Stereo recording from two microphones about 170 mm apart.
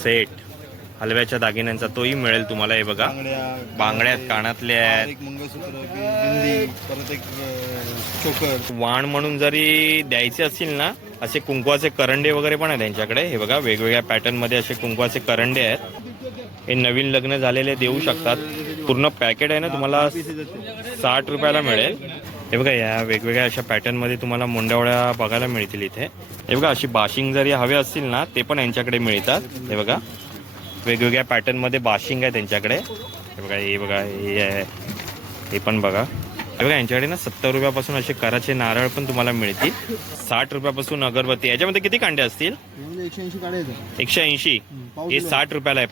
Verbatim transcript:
Set हलव्याच्या दागिन्यांचा तोही मिळेल तुम्हाला. हे बघा बांगड्यात, कानातल्या आहेत, मंगळसूत्र, बिंदी, परत एक चोकर. वाण म्हणून जरी द्यायचे असतील ना असे कुंकवाचे करंडे वगैरे पण आहेत त्यांच्याकडे. हे बघा वेगवेगळ्या पॅटर्न मध्ये असे कुंकवाचे करंडे आहेत. हे नवीन लग्न झालेले देऊ शकतात. पूर्ण पॅकेट आहे ना तुम्हाला साठ रुपयाला मिळेल. हे बघा या वेगवेगळ्या अशा पॅटर्न मध्ये तुम्हाला मुंडावळ्या बघायला मिळतील इथे. हे बघा अशी बाशिंग जरी हवे असतील ना ते पण यांच्याकडे मिळतात. हे बघा वेगवेगळ्या पॅटर्न मध्ये बाशिंग आहे त्यांच्याकडे. हे बघा हे बघा हे आहे, हे पण बघा. हे बघा यांच्याकडे ना सत्तर रुपयापासून असे कराचे नारळ पण तुम्हाला मिळतील. साठ रुपयापासून अगरबत्ती. याच्यामध्ये किती कांडे असतील? एकशे ऐंशी कांडे. एकशे ऐंशी हे साठ रुपयाला आहे.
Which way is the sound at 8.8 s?
5° left (ahead or behind).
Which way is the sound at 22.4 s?
5° left (ahead or behind).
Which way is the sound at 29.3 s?
15° left (ahead or behind).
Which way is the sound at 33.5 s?
Centre (ahead or behind).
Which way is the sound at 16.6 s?
5° left (ahead or behind).